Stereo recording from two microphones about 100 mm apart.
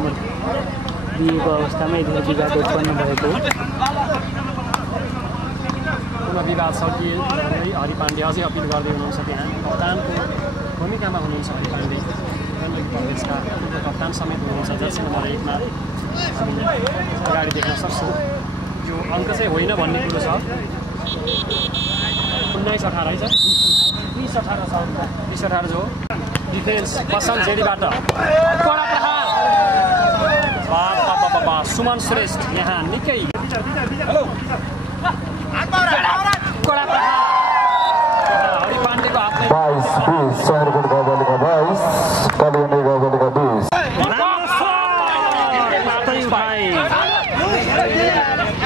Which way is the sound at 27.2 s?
40° right (ahead or behind).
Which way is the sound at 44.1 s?
25° right (ahead or behind).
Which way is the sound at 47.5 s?
35° left (ahead or behind).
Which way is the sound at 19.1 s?
40° right (ahead or behind).